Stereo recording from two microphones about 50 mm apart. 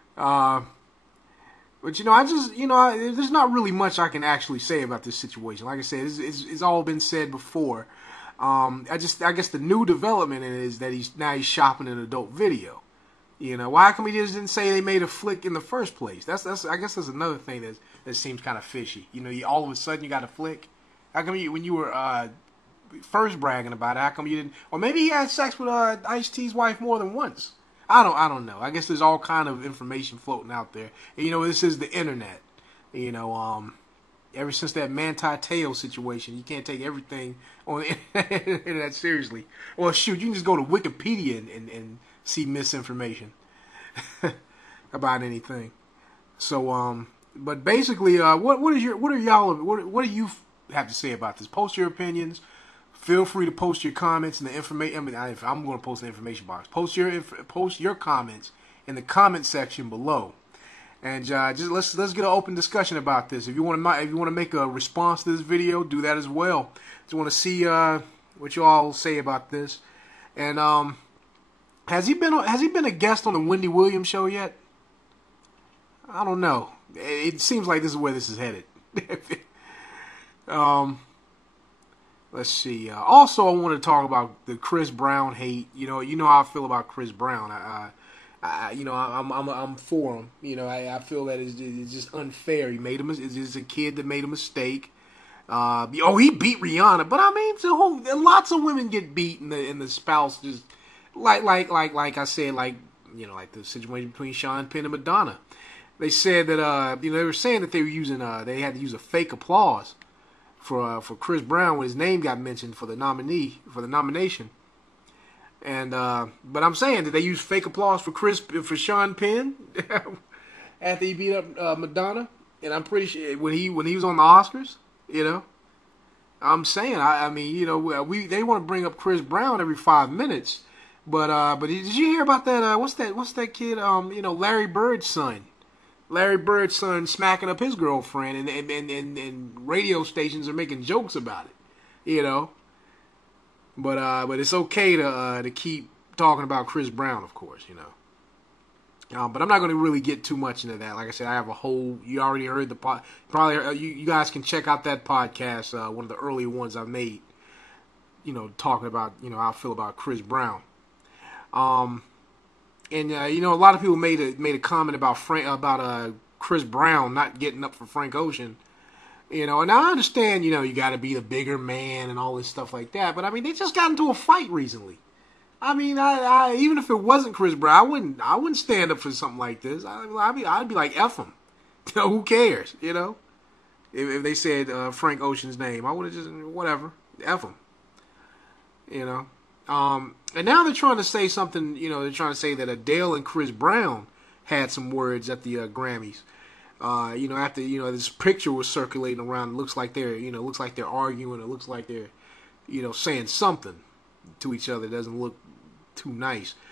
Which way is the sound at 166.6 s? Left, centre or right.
Centre.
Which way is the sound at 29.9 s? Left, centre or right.
Left.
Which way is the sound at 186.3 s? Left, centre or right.
Centre.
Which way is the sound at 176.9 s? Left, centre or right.
Centre.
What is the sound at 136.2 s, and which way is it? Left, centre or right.
Speech, right.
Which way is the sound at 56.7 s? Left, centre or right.
Right.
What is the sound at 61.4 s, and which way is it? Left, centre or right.
Speech, left.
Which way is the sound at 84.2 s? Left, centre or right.
Centre.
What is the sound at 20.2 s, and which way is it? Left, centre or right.
A man's voice, centre.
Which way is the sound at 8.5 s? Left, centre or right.
Left.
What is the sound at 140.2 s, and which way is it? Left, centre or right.
Speech, centre.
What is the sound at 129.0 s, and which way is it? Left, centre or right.
Speech, centre.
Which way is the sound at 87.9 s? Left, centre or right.
Right.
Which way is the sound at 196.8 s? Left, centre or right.
Left.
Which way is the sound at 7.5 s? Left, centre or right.
Centre.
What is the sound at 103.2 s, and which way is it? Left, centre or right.
A man's voice, centre.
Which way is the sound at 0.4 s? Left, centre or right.
Right.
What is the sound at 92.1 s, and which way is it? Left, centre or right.
Speech, right.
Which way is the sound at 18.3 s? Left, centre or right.
Right.